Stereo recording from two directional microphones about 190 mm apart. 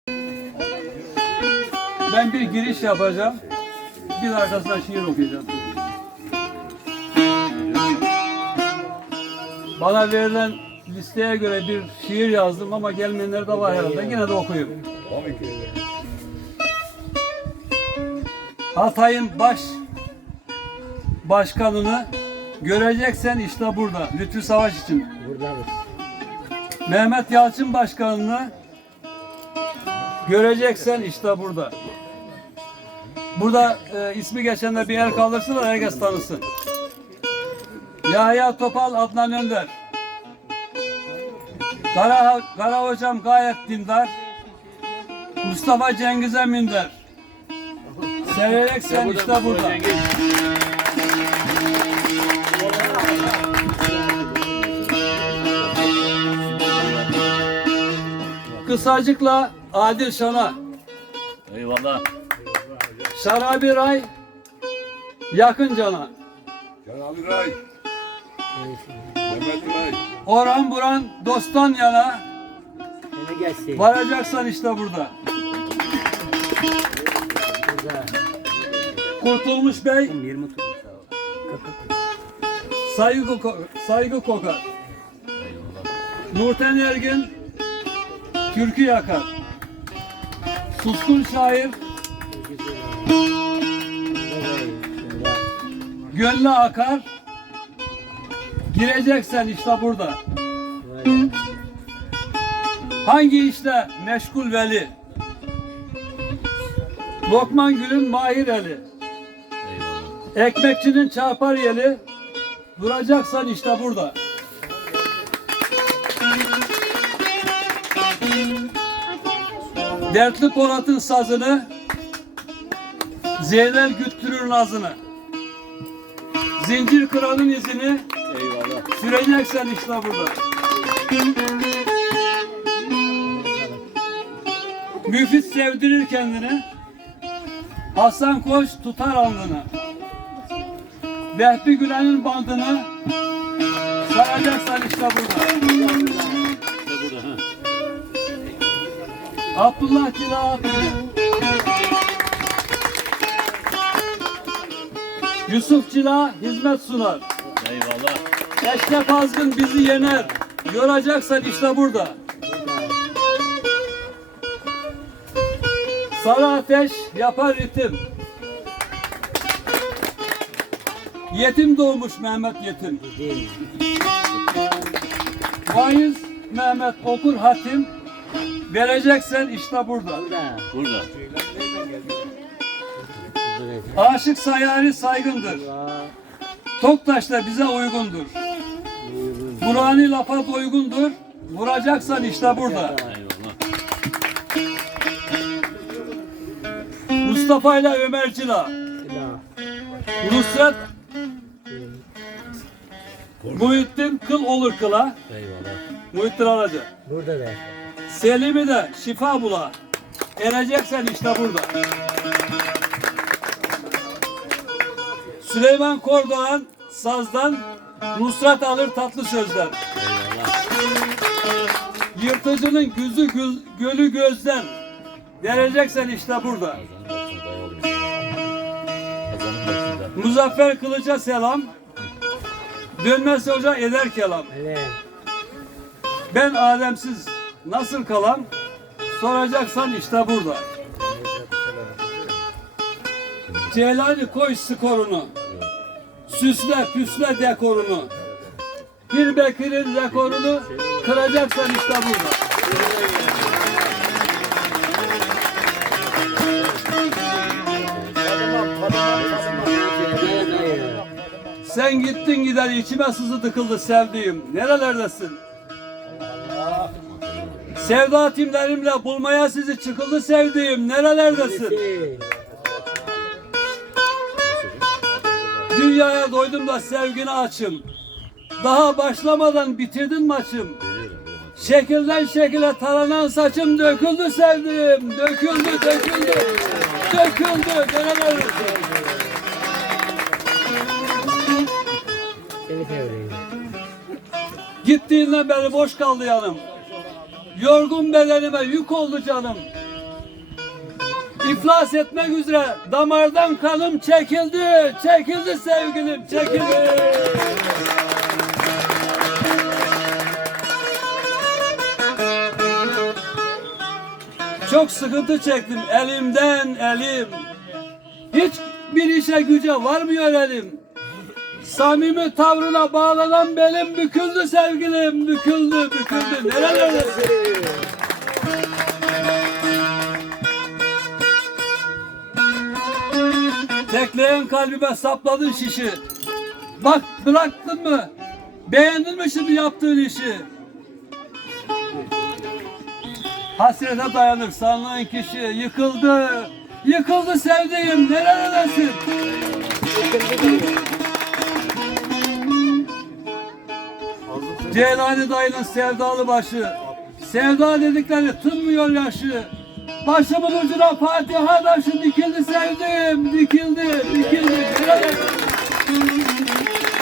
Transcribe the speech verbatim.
Ben bir giriş yapacağım. Bir arkasına şiir okuyacağım. Bana verilen listeye göre bir şiir yazdım ama gelmeyenler de var herhalde. Yine de okuyayım. Hatay'ın baş başkanını göreceksen işte burada. Lütfü Savaş için. Buradayız. Mehmet Yalçın başkanını göreceksen işte burada. Burada e, ismi geçenler bir el kaldırsınlar, herkes tanısın. Yahya Topal, Adnan Önder. Kara, Kara hocam gayet dindar. Mustafa Cengiz'e minder. Severek sen işte burada. Kısacıkla Adil Şan'a. Eyvallah. Şarabi Ray yakın cana. Şarabi Ray. Mehmet Ray. Orhan Buran dosttan yana. Varacaksan işte burada. Kurtulmuş Bey. Saygı, saygı kokar. Nurten Ergin türkü yakar. Suskun şair gönlü akar. Gireceksen işte burada. Hangi işte meşgul veli? Lokman Gül'ün mahir eli. Ekmekçinin çarpar yeli. Duracaksan işte burada. Dertli Polat'ın sazını, Zeynel güttürür nazını. Zincir Kral'ın izini, eyvallah, süreceksen işte burada. Müfit sevdirir kendini, Hasan Koç tutar alnını. Vehbi Gülen'in bandını saracaksan işte burada. Abdullah Cila Yusuf Cila hizmet sunar. Eyvallah. Eşref Azgın bizi yener. Yoracaksan işte burada. Sarı Ateş yapar ritim. Yetim doğmuş Mehmet yetim. Vaiz Mehmet okur hatim. Vereceksen işte burada. Burada. Aşık Sayari saygındır. Toktaş da bize uygundur. Kur'an-ı lafa doygundur. Vuracaksan işte burada. Mustafa ile Ömer Cila. Nusret Muhittin kıl olur kıla. Eyvallah. Muhittin Aracı. Burada da. Selim'i de şifa bula. Ereceksen işte burada. Süleyman Kordoğan sazdan, Nusrat alır tatlı sözler. Eyvallah. Yırtıcının gözü gül, gölü gözden. Vereceksen işte burada. Muzaffer Kılıç'a selam. Dönmez hoca eder kelam. Evet. Ben Ademsiz nasıl kalam? Soracaksan işte burada. Ceylani koy skorunu. Süsle püsle dekorunu. Bir Bekir'in rekorunu kıracaksan işte burada. Sen gittin gider içime sızı tıkıldı sevdiğim. Nerelerdesin? Sevda timlerimle bulmaya sizi çıkıldı sevdiğim. Nerelerdesin? Dünyaya doydum da sevgini açım. Daha başlamadan bitirdin maçım. Şekilden şekile taranan saçım döküldü sevdiğim. Döküldü, döküldü. Döküldü. Nerelerdesin? Gittiğinden beri boş kaldı yanım. Yorgun bedenime yük oldu canım. İflas etmek üzere damardan kanım çekildi. Çekildi sevgilim, çekildi. Çok sıkıntı çektim elimden elim. Hiç bir işe güce varmıyor elim. Samimi tavrına bağlanan belim büküldü sevgilim, büküldü, büküldü. Nerelerdesin? Tekleyen kalbime sapladın şişi. Bak bıraktın mı? Beğendin mi şimdi yaptığın işi? Hasrete dayanır sanılan kişi. Yıkıldı, yıkıldı sevdiğim. Nerelerdesin? Ceylani dayının sevdalı başı. Sevda dedikleri tınmıyor yaşı. Başımın ucuna Fatiha taşı dikildi sevdim. Dikildi, dikildi.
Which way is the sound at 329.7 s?
30° right (ahead or behind).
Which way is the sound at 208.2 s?
Centre (ahead or behind).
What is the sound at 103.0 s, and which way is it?
Speech, centre (ahead or behind).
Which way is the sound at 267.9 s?
5° right (ahead or behind).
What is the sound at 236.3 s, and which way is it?
Speech, 5° right (ahead or behind).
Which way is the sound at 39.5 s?
5° left (ahead or behind).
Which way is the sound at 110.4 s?
5° left (ahead or behind).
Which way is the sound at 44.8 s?
10° left (ahead or behind).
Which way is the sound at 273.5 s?
15° left (ahead or behind).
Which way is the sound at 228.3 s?
15° left (ahead or behind).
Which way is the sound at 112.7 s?
20° left (ahead or behind).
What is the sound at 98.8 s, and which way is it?
Music, 5° left (ahead or behind).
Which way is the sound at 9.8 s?
10° left (ahead or behind).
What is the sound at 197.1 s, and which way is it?
Speech, 10° left (ahead or behind).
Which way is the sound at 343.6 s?
5° left (ahead or behind).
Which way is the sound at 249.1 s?
5° right (ahead or behind).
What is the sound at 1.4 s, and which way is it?
Music, 10° right (ahead or behind).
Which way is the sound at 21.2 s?
Centre (ahead or behind).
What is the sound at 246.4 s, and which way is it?
Speech, 50° right (ahead or behind).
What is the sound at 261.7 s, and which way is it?
A man's voice, centre (ahead or behind).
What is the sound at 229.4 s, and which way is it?
Music, 15° left (ahead or behind).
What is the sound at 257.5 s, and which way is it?
Music, 20° left (ahead or behind).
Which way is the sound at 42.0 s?
Centre (ahead or behind).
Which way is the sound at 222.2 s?
5° left (ahead or behind).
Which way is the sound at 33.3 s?
15° left (ahead or behind).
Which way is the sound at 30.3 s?
5° left (ahead or behind).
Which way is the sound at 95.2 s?
10° left (ahead or behind).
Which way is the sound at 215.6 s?
Centre (ahead or behind).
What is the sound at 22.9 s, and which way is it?
Speech, centre (ahead or behind).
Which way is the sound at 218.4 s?
5° right (ahead or behind).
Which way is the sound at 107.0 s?
10° left (ahead or behind).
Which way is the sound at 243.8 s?
45° right (ahead or behind).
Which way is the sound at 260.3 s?
55° right (ahead or behind).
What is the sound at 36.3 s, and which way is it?
Music, 15° left (ahead or behind).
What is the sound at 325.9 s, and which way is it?
Speech, 10° left (ahead or behind).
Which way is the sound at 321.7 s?
Centre (ahead or behind).